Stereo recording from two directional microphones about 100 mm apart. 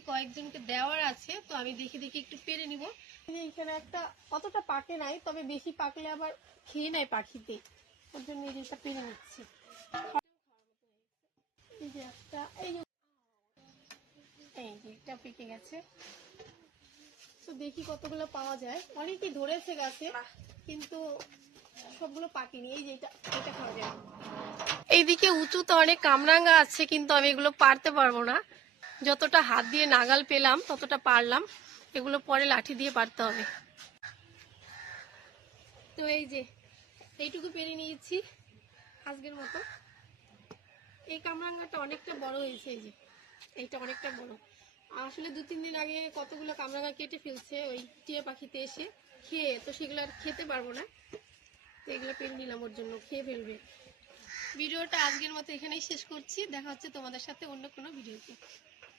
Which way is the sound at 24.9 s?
5° right (ahead or behind).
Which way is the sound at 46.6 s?
55° left (ahead or behind).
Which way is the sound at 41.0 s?
45° left (ahead or behind).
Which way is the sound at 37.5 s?
75° left (ahead or behind).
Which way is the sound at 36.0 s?
55° left (ahead or behind).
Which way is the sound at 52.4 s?
45° left (ahead or behind).